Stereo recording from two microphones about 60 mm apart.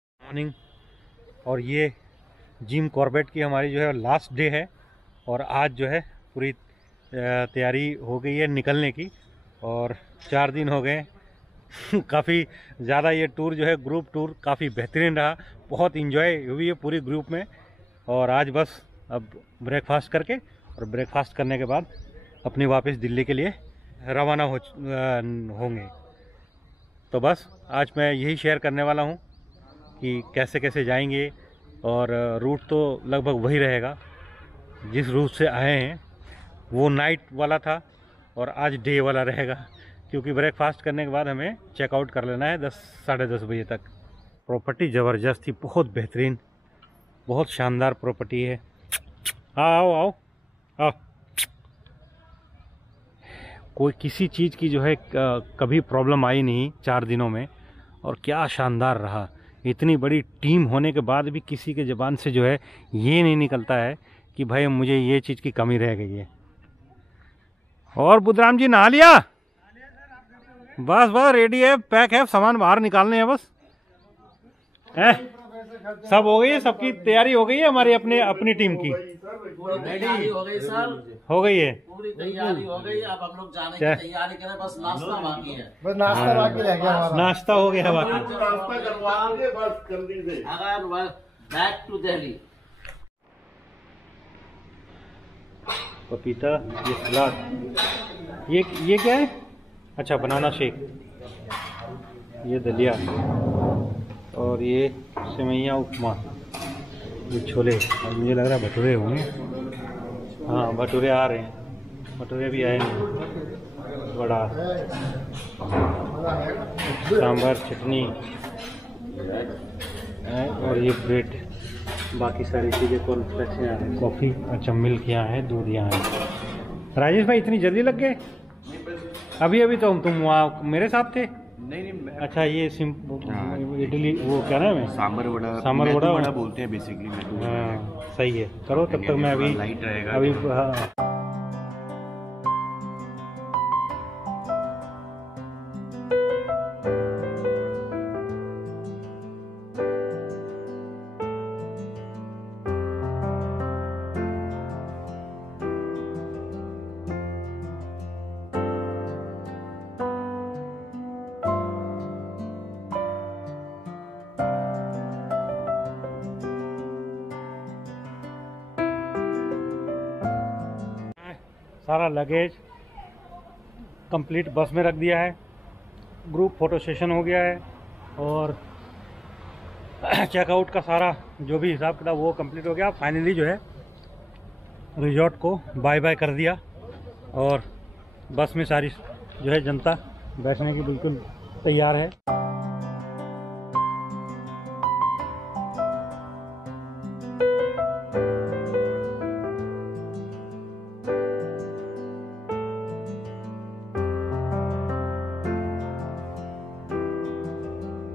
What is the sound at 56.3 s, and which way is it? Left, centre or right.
A man's voice, centre.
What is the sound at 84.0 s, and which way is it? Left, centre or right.
A man's voice, right.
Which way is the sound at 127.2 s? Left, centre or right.
Left.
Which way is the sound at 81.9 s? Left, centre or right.
Right.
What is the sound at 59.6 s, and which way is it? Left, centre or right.
Speech, centre.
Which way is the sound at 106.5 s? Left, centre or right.
Centre.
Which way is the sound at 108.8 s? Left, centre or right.
Centre.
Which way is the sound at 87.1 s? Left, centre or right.
Centre.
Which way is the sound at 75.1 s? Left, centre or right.
Centre.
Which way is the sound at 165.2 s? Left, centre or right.
Centre.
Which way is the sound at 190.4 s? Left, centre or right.
Left.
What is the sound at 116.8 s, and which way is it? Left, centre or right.
Speech, centre.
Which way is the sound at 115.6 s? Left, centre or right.
Centre.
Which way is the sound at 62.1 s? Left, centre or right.
Centre.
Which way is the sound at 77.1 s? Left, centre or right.
Centre.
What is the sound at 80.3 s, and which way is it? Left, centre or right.
Speech, right.